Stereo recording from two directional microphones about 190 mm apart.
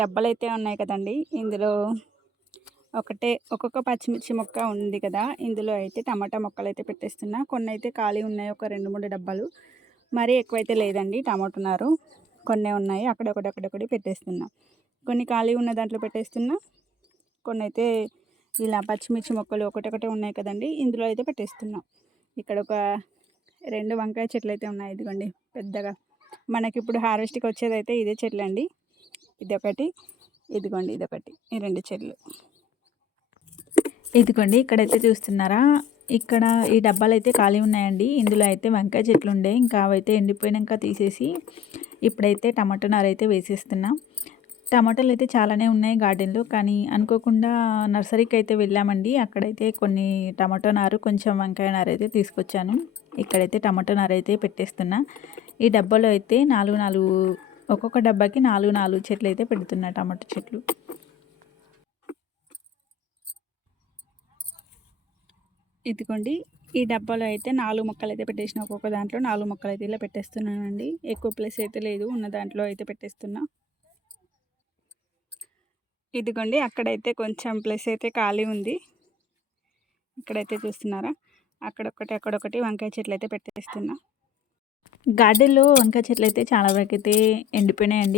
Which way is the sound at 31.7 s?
Centre (ahead or behind).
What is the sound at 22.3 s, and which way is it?
Speech, 35° right (ahead or behind).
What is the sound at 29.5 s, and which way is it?
Speech, 40° right (ahead or behind).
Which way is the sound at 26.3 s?
Centre (ahead or behind).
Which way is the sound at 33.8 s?
45° left (ahead or behind).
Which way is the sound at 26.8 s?
Centre (ahead or behind).